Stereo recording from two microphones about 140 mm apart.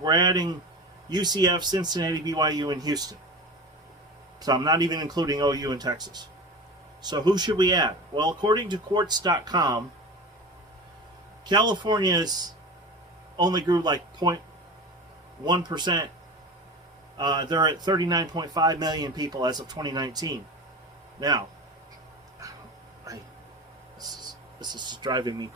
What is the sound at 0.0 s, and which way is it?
Speech, 30° right (ahead or behind).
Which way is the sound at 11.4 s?
30° right (ahead or behind).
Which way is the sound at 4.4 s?
25° right (ahead or behind).